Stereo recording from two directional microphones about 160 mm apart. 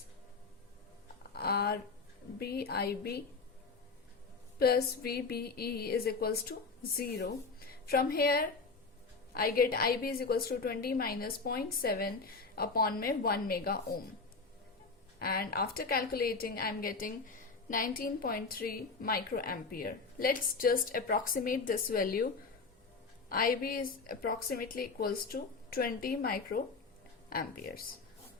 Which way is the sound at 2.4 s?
80° left.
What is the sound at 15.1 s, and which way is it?
A woman's voice, 70° left (ahead or behind).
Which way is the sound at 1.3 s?
85° left.